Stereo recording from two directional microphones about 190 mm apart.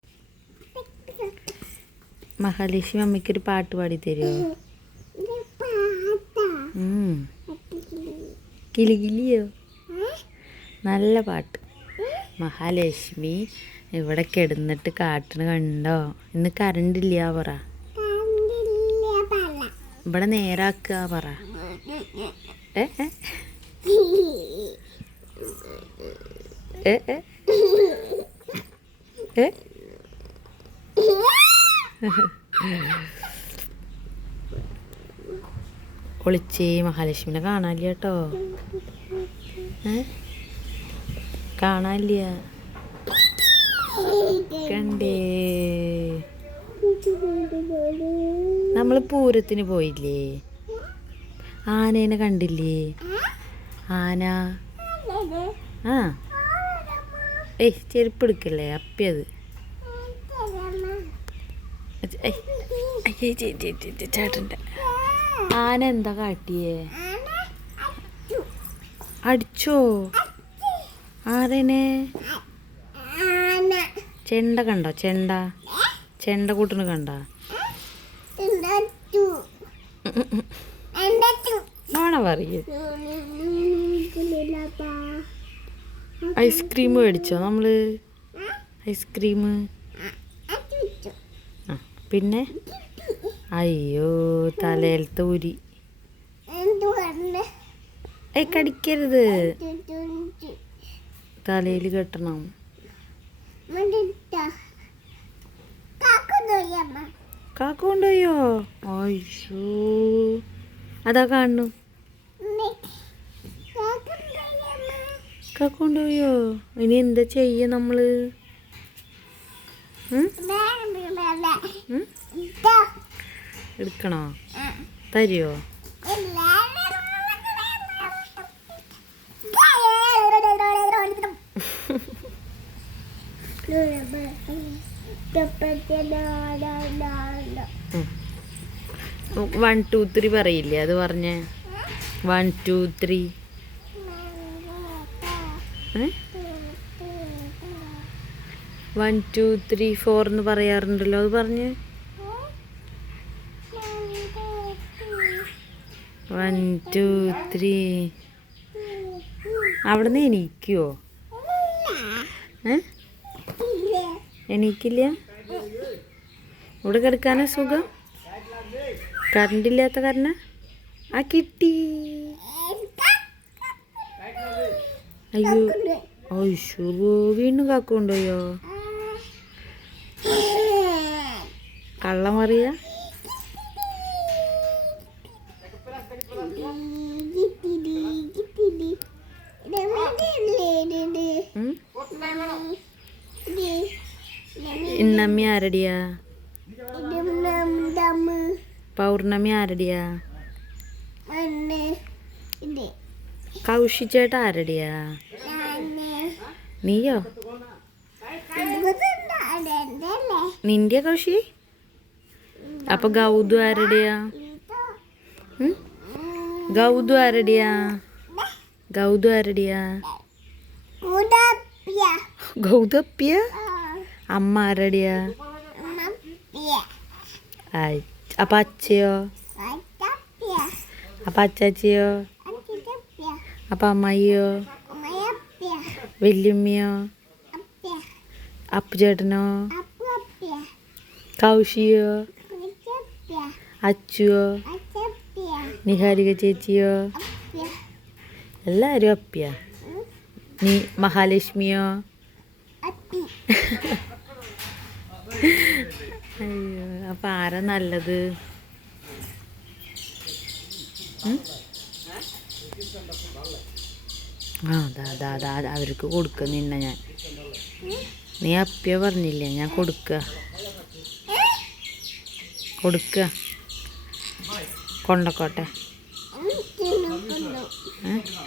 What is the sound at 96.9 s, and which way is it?
Babbling, 40° right (ahead or behind).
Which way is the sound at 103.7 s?
40° right (ahead or behind).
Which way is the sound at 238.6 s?
15° right (ahead or behind).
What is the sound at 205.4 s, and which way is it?
Child singing, 40° right (ahead or behind).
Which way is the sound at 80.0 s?
15° right (ahead or behind).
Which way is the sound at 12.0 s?
5° right (ahead or behind).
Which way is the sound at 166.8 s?
10° right (ahead or behind).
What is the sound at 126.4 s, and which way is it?
Babbling, 35° right (ahead or behind).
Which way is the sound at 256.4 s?
5° right (ahead or behind).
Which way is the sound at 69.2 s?
5° right (ahead or behind).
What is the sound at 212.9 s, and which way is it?
Speech, 10° right (ahead or behind).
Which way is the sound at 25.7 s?
40° right (ahead or behind).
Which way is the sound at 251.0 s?
15° right (ahead or behind).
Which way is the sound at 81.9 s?
5° right (ahead or behind).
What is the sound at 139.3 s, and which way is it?
Speech, 5° left (ahead or behind).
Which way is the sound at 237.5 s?
35° right (ahead or behind).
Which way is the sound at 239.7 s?
35° right (ahead or behind).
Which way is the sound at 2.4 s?
10° right (ahead or behind).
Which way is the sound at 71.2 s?
5° right (ahead or behind).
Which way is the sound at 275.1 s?
5° right (ahead or behind).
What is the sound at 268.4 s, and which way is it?
Speech, 10° right (ahead or behind).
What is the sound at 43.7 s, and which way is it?
Babbling, 30° right (ahead or behind).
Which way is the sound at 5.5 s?
40° right (ahead or behind).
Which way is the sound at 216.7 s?
10° right (ahead or behind).